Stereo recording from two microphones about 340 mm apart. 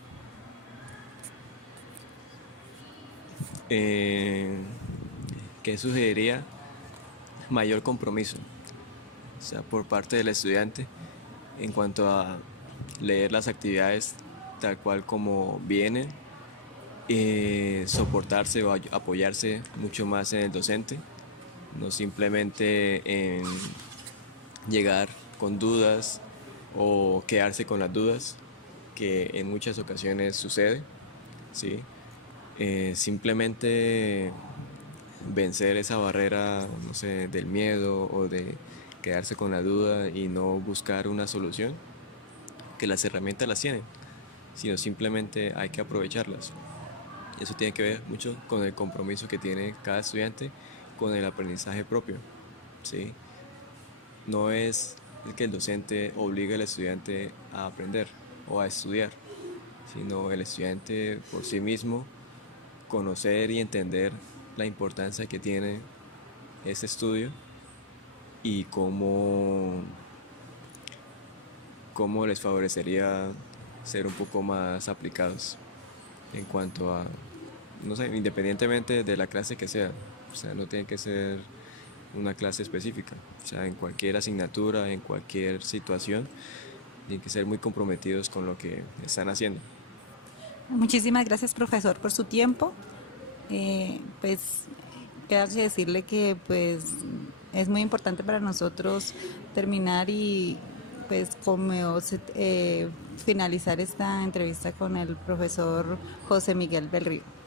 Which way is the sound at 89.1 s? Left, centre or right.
Left.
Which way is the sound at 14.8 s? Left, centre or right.
Left.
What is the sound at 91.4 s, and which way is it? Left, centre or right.
Speech, left.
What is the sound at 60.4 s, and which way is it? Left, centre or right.
Speech, left.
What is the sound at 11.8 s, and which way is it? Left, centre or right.
Speech, left.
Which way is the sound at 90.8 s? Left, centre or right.
Centre.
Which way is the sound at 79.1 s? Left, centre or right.
Left.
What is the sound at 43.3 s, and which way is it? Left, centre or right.
Speech, left.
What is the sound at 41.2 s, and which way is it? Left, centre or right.
Speech, left.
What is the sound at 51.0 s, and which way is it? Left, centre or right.
Speech, left.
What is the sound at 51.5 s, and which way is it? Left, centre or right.
Speech, left.